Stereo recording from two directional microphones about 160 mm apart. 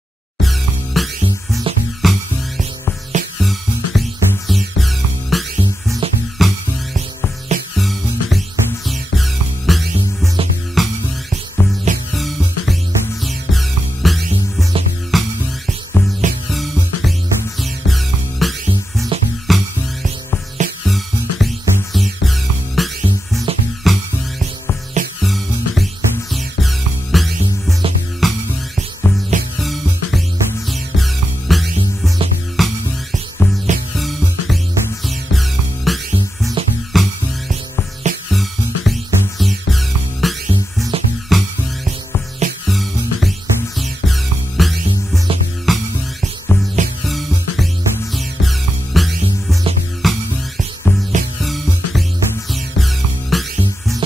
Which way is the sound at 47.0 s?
Centre (ahead or behind).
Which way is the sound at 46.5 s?
15° left (ahead or behind).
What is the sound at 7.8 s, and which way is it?
Music, centre (ahead or behind).